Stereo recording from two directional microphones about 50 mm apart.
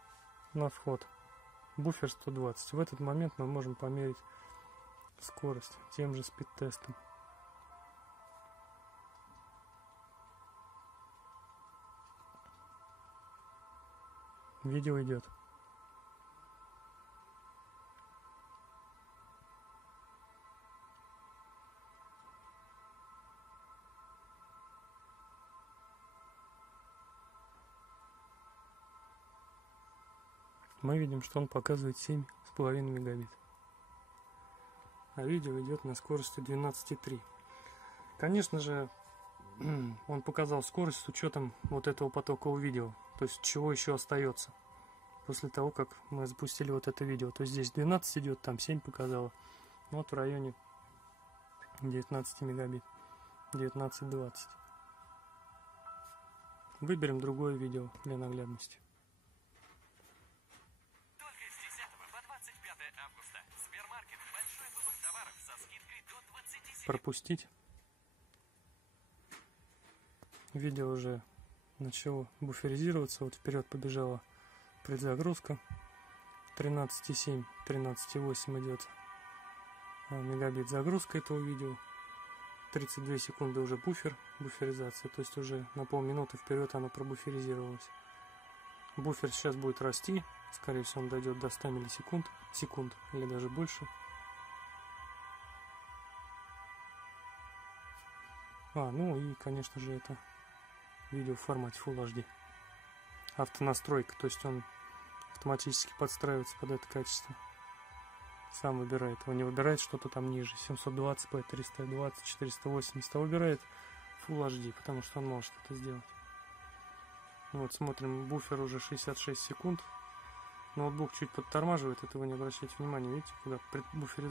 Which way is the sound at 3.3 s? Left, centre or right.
Right.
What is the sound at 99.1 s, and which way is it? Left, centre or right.
Speech, right.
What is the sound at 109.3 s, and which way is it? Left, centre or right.
Speech, right.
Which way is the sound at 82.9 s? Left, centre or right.
Right.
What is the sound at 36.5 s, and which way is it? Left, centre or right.
Music, right.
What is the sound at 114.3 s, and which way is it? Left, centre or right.
Speech, right.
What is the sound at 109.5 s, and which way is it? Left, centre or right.
Speech, right.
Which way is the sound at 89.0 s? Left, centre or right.
Right.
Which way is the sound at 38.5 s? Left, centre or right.
Right.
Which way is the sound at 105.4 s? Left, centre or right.
Right.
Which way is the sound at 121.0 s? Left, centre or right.
Right.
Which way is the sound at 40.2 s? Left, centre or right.
Right.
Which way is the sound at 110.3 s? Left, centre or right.
Right.